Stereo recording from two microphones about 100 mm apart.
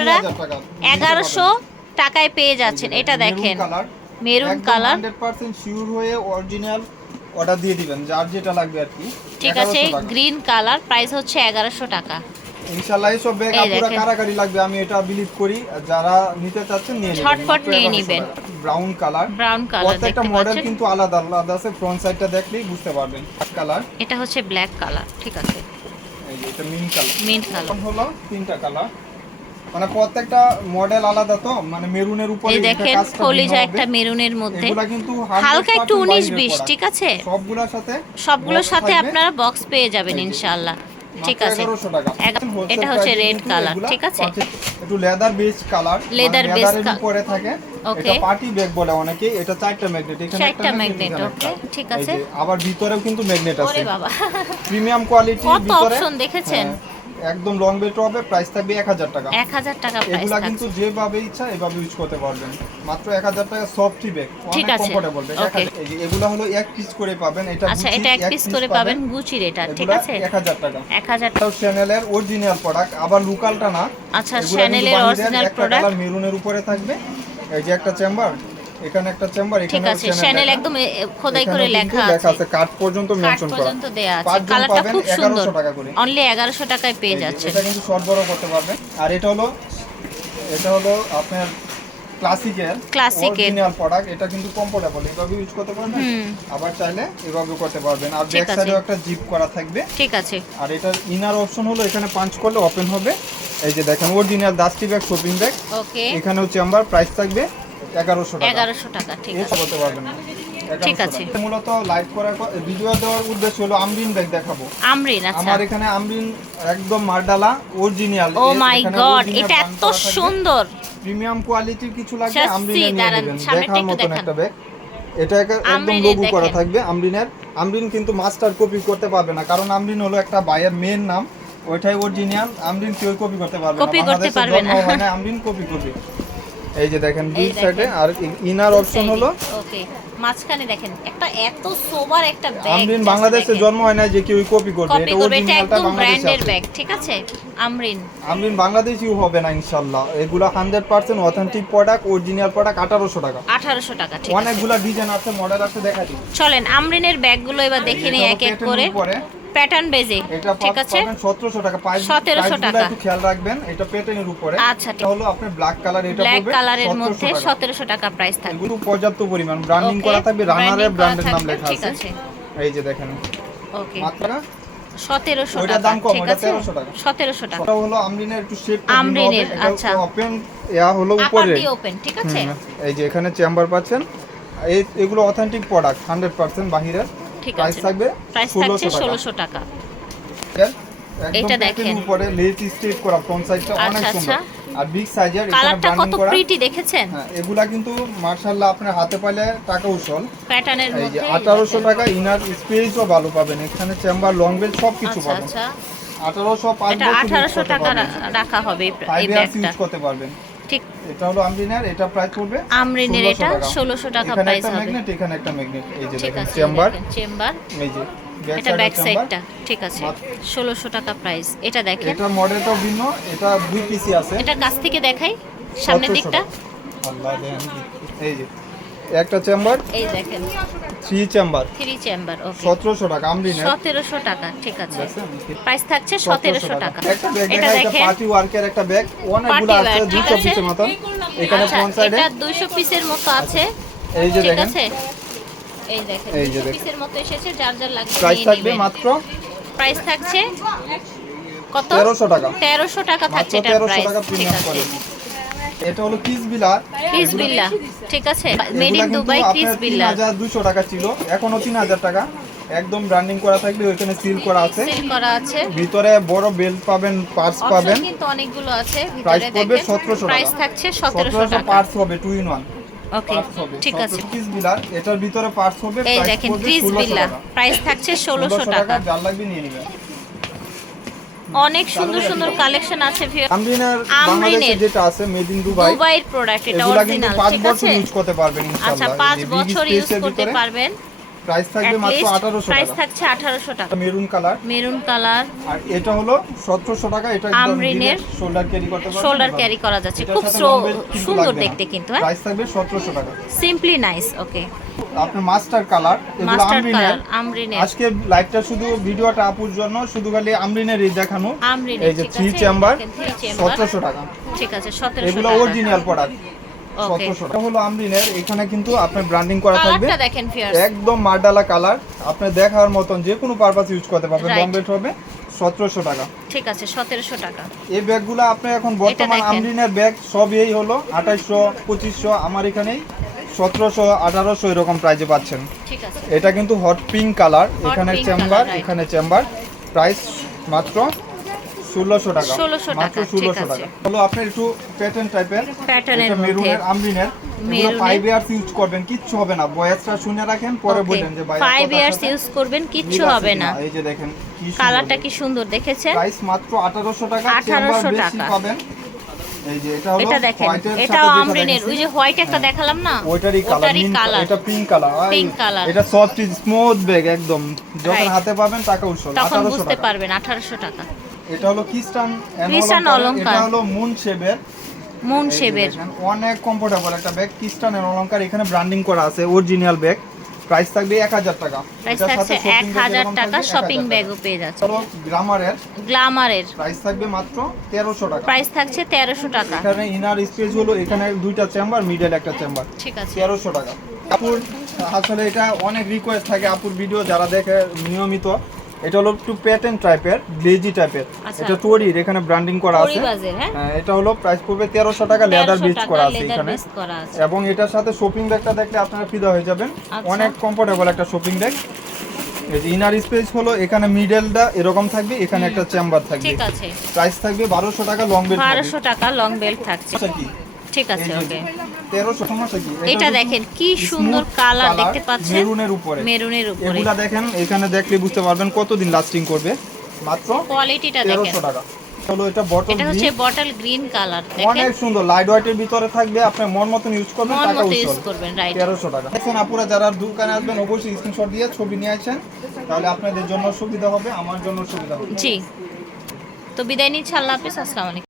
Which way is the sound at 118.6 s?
10° right (ahead or behind).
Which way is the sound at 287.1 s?
25° right (ahead or behind).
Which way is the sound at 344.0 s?
10° left (ahead or behind).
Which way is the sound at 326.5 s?
10° right (ahead or behind).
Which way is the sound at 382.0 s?
5° right (ahead or behind).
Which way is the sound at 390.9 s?
25° right (ahead or behind).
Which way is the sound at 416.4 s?
Centre (ahead or behind).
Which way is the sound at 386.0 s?
10° right (ahead or behind).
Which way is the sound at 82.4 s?
15° right (ahead or behind).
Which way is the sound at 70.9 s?
20° right (ahead or behind).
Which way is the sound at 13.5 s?
10° right (ahead or behind).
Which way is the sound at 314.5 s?
10° right (ahead or behind).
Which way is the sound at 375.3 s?
20° right (ahead or behind).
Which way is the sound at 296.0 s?
25° left (ahead or behind).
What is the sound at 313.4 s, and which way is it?
A man's voice, 5° left (ahead or behind).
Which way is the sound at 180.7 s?
Centre (ahead or behind).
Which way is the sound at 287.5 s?
35° right (ahead or behind).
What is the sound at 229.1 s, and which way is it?
A woman's voice, 15° right (ahead or behind).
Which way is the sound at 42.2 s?
15° right (ahead or behind).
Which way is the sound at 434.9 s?
20° left (ahead or behind).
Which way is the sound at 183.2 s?
10° right (ahead or behind).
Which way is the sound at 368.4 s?
25° left (ahead or behind).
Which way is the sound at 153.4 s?
Centre (ahead or behind).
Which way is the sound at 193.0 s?
15° right (ahead or behind).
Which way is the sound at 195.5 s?
Centre (ahead or behind).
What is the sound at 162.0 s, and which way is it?
A woman's voice, 10° right (ahead or behind).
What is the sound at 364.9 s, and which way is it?
Speech, 20° left (ahead or behind).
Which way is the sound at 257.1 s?
15° right (ahead or behind).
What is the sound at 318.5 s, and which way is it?
A man's voice, 15° left (ahead or behind).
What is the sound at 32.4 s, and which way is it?
Speech, centre (ahead or behind).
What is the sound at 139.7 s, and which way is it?
A woman's voice, 20° left (ahead or behind).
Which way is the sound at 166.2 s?
15° right (ahead or behind).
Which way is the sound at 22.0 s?
30° left (ahead or behind).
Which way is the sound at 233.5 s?
20° right (ahead or behind).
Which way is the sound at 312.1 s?
15° left (ahead or behind).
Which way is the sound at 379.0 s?
15° left (ahead or behind).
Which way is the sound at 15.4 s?
25° left (ahead or behind).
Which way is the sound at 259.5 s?
15° right (ahead or behind).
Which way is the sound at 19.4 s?
15° right (ahead or behind).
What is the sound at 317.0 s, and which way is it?
A woman's voice, 15° right (ahead or behind).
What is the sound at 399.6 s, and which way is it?
Speech, 30° left (ahead or behind).